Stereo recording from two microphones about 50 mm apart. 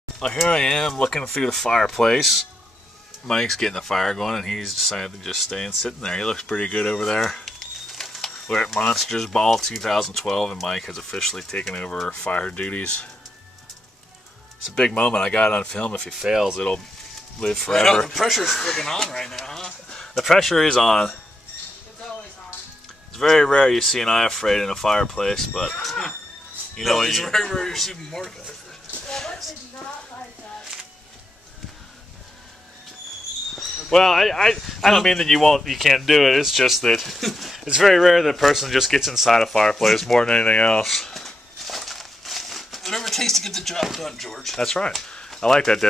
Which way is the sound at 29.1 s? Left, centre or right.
Centre.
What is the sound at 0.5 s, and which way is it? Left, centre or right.
Speech, centre.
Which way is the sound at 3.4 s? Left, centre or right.
Centre.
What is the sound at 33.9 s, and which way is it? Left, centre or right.
Speech, centre.